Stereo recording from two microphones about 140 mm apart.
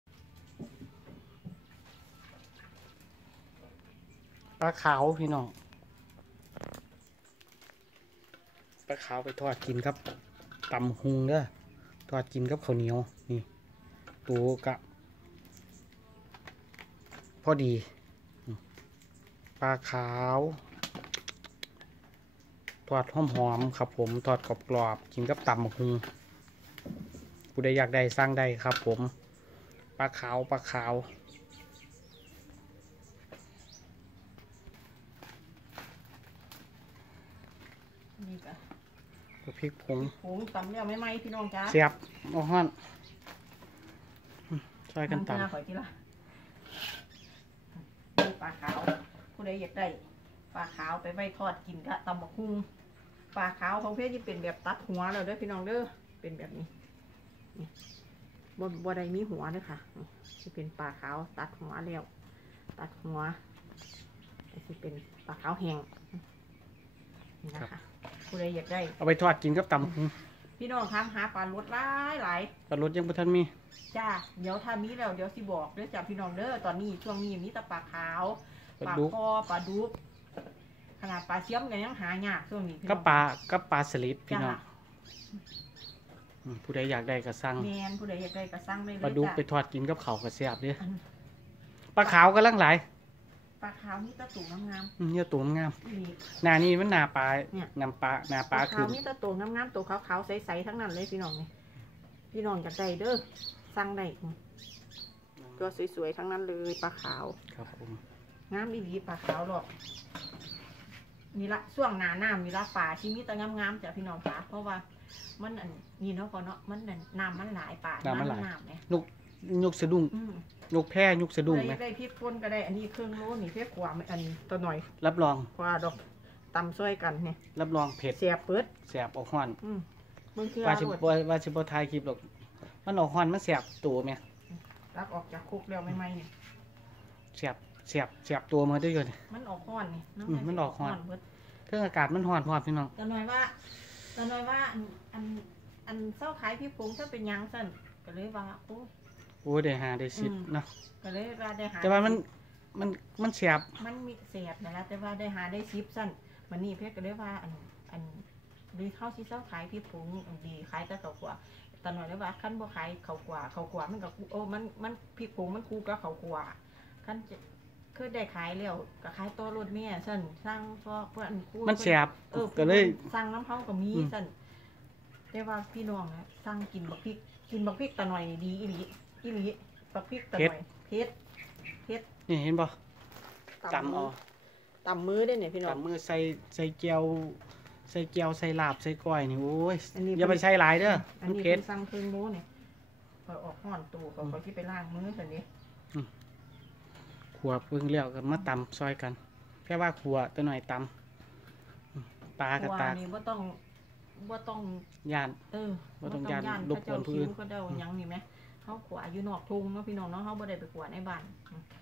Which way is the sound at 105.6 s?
20° left (ahead or behind).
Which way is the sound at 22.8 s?
5° right (ahead or behind).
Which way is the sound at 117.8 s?
5° right (ahead or behind).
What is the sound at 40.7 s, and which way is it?
Speech, 10° left (ahead or behind).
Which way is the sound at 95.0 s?
5° right (ahead or behind).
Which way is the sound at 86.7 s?
5° right (ahead or behind).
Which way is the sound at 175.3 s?
5° right (ahead or behind).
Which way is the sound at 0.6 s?
50° right (ahead or behind).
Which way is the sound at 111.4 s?
5° right (ahead or behind).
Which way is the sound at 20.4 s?
Centre (ahead or behind).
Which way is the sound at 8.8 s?
Centre (ahead or behind).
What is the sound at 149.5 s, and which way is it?
A woman's voice, 5° right (ahead or behind).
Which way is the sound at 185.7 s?
5° right (ahead or behind).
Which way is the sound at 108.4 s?
5° left (ahead or behind).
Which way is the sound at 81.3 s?
Centre (ahead or behind).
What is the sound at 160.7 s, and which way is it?
A woman's voice, 10° right (ahead or behind).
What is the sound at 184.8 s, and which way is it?
Speech, 40° left (ahead or behind).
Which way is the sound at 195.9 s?
5° left (ahead or behind).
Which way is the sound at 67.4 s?
10° right (ahead or behind).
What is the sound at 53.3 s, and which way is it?
Speech, centre (ahead or behind).